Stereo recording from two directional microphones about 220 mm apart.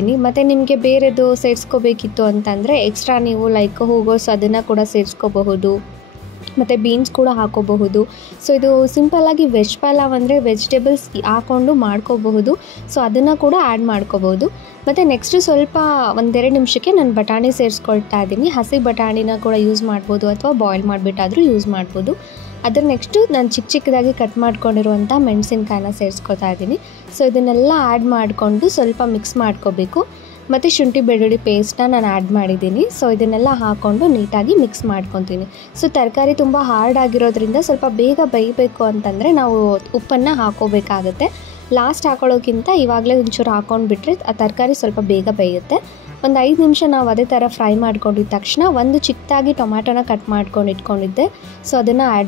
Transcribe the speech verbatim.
ಮತ್ತು ನಿಮಗೆ ಬೇರೆದು ಸೇರಿಸ್ಕೋಬೇಕಿತ್ತು ಅಂತಂದರೆ ಎಕ್ಸ್ಟ್ರಾ ನೀವು ಲೈಕ್ ಹೂಗೋಸ್ ಅದನ್ನು ಕೂಡ ಸೇರಿಸ್ಕೋಬಹುದು, ಮತ್ತು ಬೀನ್ಸ್ ಕೂಡ ಹಾಕೋಬಹುದು. ಸೊ ಇದು ಸಿಂಪಲ್ಲಾಗಿ ವೆಜ್ ಪಲಾವ್ ಅಂದರೆ ವೆಜಿಟೇಬಲ್ಸ್ ಹಾಕ್ಕೊಂಡು ಮಾಡ್ಕೋಬಹುದು. ಸೊ ಅದನ್ನು ಕೂಡ ಆ್ಯಡ್ ಮಾಡ್ಕೋಬೋದು. ಮತ್ತು ನೆಕ್ಸ್ಟು ಸ್ವಲ್ಪ ಒಂದೆರಡು ನಿಮಿಷಕ್ಕೆ ನಾನು ಬಟಾಣಿ ಸೇರಿಸ್ಕೊಳ್ತಾ ಇದ್ದೀನಿ. ಹಸಿ ಬಟಾಣಿನ ಕೂಡ ಯೂಸ್ ಮಾಡ್ಬೋದು ಅಥವಾ ಬಾಯ್ಲ್ ಮಾಡಿಬಿಟ್ಟಾದರೂ ಯೂಸ್ ಮಾಡ್ಬೋದು. ಅದರ ನೆಕ್ಸ್ಟು ನಾನು ಚಿಕ್ಕ ಚಿಕ್ಕದಾಗಿ ಕಟ್ ಮಾಡ್ಕೊಂಡಿರುವಂಥ ಮೆಣಸಿನ್ಕಾಯಿನ ಸೇರಿಸ್ಕೊತಾ ಇದ್ದೀನಿ. ಸೊ ಇದನ್ನೆಲ್ಲ ಆ್ಯಡ್ ಮಾಡಿಕೊಂಡು ಸ್ವಲ್ಪ ಮಿಕ್ಸ್ ಮಾಡ್ಕೋಬೇಕು. ಮತ್ತು ಶುಂಠಿ ಬೆಳ್ಳುಳ್ಳಿ ಪೇಸ್ಟನ್ನ ನಾನು ಆ್ಯಡ್ ಮಾಡಿದ್ದೀನಿ. ಸೊ ಇದನ್ನೆಲ್ಲ ಹಾಕ್ಕೊಂಡು ನೀಟಾಗಿ ಮಿಕ್ಸ್ ಮಾಡ್ಕೊತೀನಿ. ಸೊ ತರಕಾರಿ ತುಂಬ ಹಾರ್ಡ್ ಆಗಿರೋದ್ರಿಂದ ಸ್ವಲ್ಪ ಬೇಗ ಬೇಯಬೇಕು ಅಂತಂದರೆ ನಾವು ಉಪ್ಪನ್ನು ಹಾಕೋಬೇಕಾಗತ್ತೆ. ಲಾಸ್ಟ್ ಹಾಕೊಳ್ಳೋಕ್ಕಿಂತ ಇವಾಗಲೇ ಒಂಚೂರು ಹಾಕ್ಕೊಂಡ್ಬಿಟ್ರೆ ಆ ತರಕಾರಿ ಸ್ವಲ್ಪ ಬೇಗ ಬೇಯುತ್ತೆ. ಒಂದು ಐದು ನಿಮಿಷ ನಾವು ಅದೇ ಥರ ಫ್ರೈ ಮಾಡ್ಕೊಂಡಿದ್ದ ತಕ್ಷಣ ಒಂದು ಚಿಕ್ಕದಾಗಿ ಟೊಮ್ಯಾಟೋನ ಕಟ್ ಮಾಡ್ಕೊಂಡು ಇಟ್ಕೊಂಡಿದ್ದೆ. ಸೊ ಅದನ್ನು ಆ್ಯಡ್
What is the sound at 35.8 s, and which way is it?
A woman's voice, 35° left (ahead or behind).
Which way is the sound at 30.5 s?
35° left (ahead or behind).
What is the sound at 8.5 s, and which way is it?
Speech, 35° left (ahead or behind).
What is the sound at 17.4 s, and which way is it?
A woman's voice, 35° left (ahead or behind).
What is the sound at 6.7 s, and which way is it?
Speech, 35° left (ahead or behind).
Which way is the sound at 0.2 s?
35° left (ahead or behind).